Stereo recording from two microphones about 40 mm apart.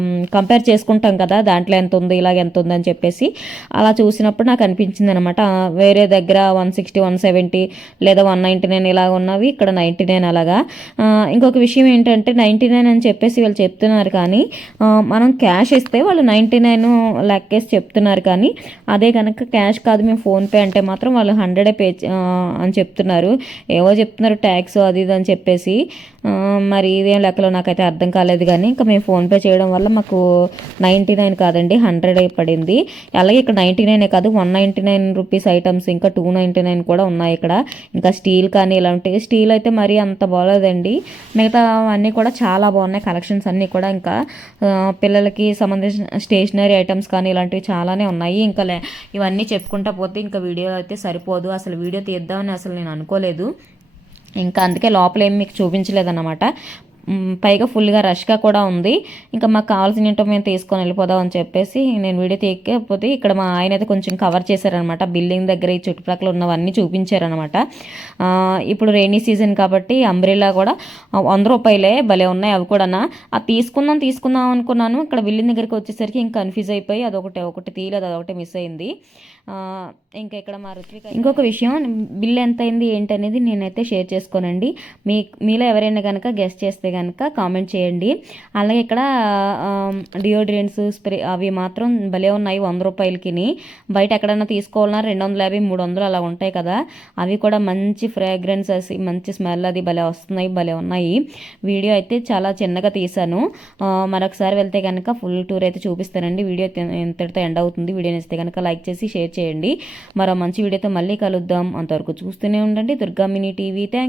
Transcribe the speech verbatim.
Compare చేసుకుంటాం కదా, దాంట్లో ఎంత ఉంది ఇలాగ ఎంత ఉంది అని చెప్పేసి. అలా చూసినప్పుడు నాకు అనిపించింది అనమాట, వేరే దగ్గర వన్ సిక్స్టీ వన్ సెవెంటీ లేదా వన్ నైంటీ నైన్ ఇలా ఉన్నవి, ఇక్కడ నైంటీ నైన్ అలాగా. ఇంకొక విషయం ఏంటంటే నైంటీ నైన్ అని చెప్పేసి వాళ్ళు చెప్తున్నారు, కానీ మనం క్యాష్ ఇస్తే వాళ్ళు నైంటీ నైన్ లెక్కేసి చెప్తున్నారు. కానీ అదే కనుక క్యాష్ కాదు మేము ఫోన్పే అంటే మాత్రం వాళ్ళు హండ్రెడే పే అని చెప్తున్నారు. ఏవో చెప్తున్నారు ట్యాక్స్ అది ఇది అని చెప్పేసి. మరి ఇదేం లెక్కలో నాకైతే అర్థం కాలేదు. కానీ ఇంకా మేము ఫోన్పే చేయడం వల్ల మాకు నైంటీ నైన్ కాదండి హండ్రెడ్ అయి పడింది. అలాగే ఇక్కడ నైంటీ నైనే కాదు one ninety nine rupees items ఇంకా టూ నైంటీ నైన్ కూడా ఉన్నాయి ఇక్కడ. ఇంకా స్టీల్ కానీ ఇలాంటి స్టీల్ అయితే మరీ అంత బాగోలేదండి. మిగతా అన్నీ కూడా చాలా బాగున్నాయి కలెక్షన్స్ అన్నీ కూడా. ఇంకా పిల్లలకి సంబంధించిన స్టేషనరీ ఐటమ్స్ కానీ ఇలాంటివి చాలానే ఉన్నాయి. ఇంకా ఇవన్నీ చెప్పుకుంటా పోతే ఇంకా వీడియో అయితే సరిపోదు. అసలు వీడియో తీద్దామని అసలు నేను అనుకోలేదు. ఇంకా అందుకే లోపల ఏమి మీకు చూపించలేదన్నమాట. పైగా ఫుల్గా రష్గా కూడా ఉంది. ఇంకా మాకు కావాల్సిన ఏంటో మేము తీసుకొని వెళ్ళిపోదాం అని చెప్పేసి నేను వీడియో తీయకపోతే ఇక్కడ మా ఆయన అయితే కొంచెం కవర్ చేశారనమాట. బిల్డింగ్ దగ్గర ఈ చుట్టుపక్కల ఉన్నవన్నీ చూపించారనమాట. ఇప్పుడు రెయినీ సీజన్ కాబట్టి అంబ్రెల్లా కూడా వంద రూపాయలే భలే ఉన్నాయి అవి కూడా. అది తీసుకుందాం తీసుకుందాం అనుకున్నాను. ఇక్కడ బిల్డింగ్ దగ్గరికి వచ్చేసరికి ఇంకా కన్ఫ్యూజ్ అయిపోయి అదొకటి ఒకటి తీయలేదు, అదొకటి మిస్ అయింది. ఇంకా ఇక్కడ మా రుత్విక ఇంకొక విషయం, బిల్ ఎంత అయింది ఏంటి అనేది నేనైతే షేర్ చేసుకోనండి. మీ మీలో ఎవరైనా కనుక గెస్ట్ చేస్తే కనుక కామెంట్ చేయండి. అలాగే ఇక్కడ డియోడ్రెంట్స్ స్ప్రే అవి మాత్రం భలే ఉన్నాయి వంద రూపాయలకి. బయట ఎక్కడైనా తీసుకోవాలన్నా రెండు వందల యాభై మూడు వందలు అలా ఉంటాయి కదా. అవి కూడా మంచి ఫ్రాగ్రెన్స్ వేసి మంచి స్మెల్ అది భలే వస్తున్నాయి, భలే ఉన్నాయి. వీడియో అయితే చాలా చిన్నగా తీసాను. మరొకసారి వెళ్తే కనుక ఫుల్ టూర్ అయితే చూపిస్తానండి. వీడియో ఎంతటితో ఎండ్ అవుతుంది. వీడియో నచ్చితే కనుక లైక్ చేసి షేర్ చేయండి. మరో మంచి వీడియోతో మళ్ళీ కలుద్దాం. అంతవరకు చూస్తూనే ఉండండి దుర్గా మినీ టీవీ. థ్యాంక్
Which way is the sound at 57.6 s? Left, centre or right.
Right.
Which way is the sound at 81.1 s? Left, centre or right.
Right.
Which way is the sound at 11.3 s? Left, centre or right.
Centre.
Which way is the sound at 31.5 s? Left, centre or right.
Right.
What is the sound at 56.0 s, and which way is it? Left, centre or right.
A woman's voice, right.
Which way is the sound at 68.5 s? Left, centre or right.
Right.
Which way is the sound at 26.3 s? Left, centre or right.
Centre.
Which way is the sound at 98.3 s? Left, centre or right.
Centre.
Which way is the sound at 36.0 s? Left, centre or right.
Centre.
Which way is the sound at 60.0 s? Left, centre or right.
Right.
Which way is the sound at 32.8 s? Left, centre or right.
Centre.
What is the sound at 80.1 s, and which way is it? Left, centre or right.
A woman's voice, centre.